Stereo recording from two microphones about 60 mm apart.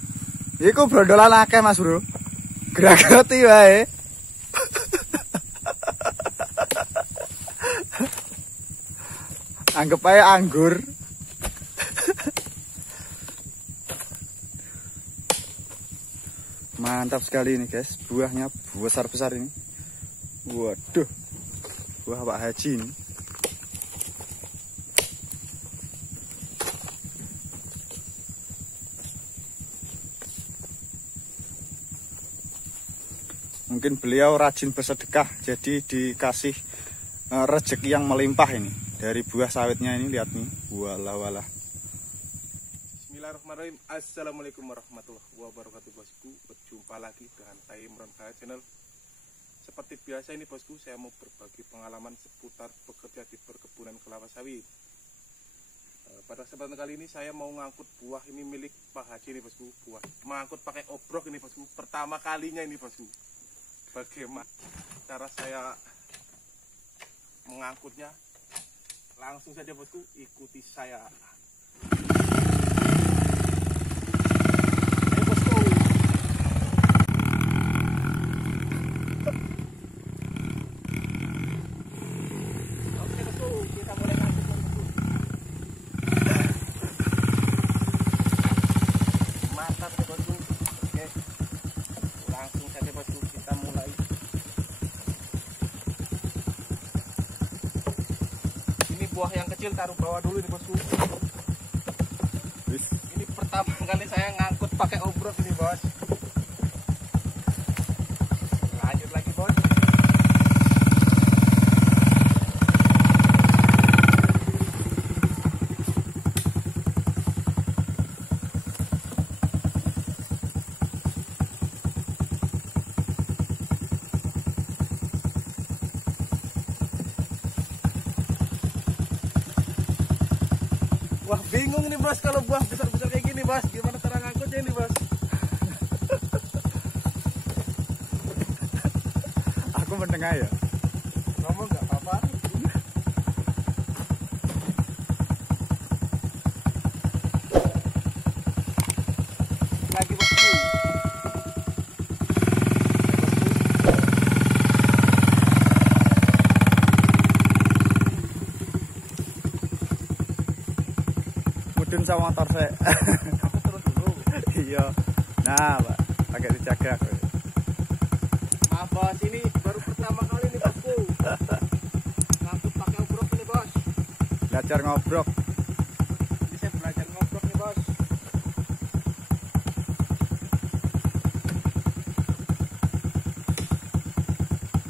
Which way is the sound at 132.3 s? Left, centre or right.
Centre.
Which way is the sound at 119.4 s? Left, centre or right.
Right.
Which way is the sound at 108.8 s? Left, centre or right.
Left.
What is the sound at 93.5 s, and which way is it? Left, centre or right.
Music, right.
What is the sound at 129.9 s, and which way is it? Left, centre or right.
Vehicle, right.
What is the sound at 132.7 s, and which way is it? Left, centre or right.
Music, left.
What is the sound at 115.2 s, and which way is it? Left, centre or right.
Motorcycle, centre.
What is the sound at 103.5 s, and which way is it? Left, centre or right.
Speech, centre.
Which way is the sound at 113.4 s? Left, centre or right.
Left.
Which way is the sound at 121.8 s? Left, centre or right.
Centre.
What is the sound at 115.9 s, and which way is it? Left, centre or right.
Vehicle, centre.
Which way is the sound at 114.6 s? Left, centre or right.
Right.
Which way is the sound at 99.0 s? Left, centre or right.
Centre.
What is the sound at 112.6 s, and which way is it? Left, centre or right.
Vehicle, left.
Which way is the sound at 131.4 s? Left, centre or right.
Left.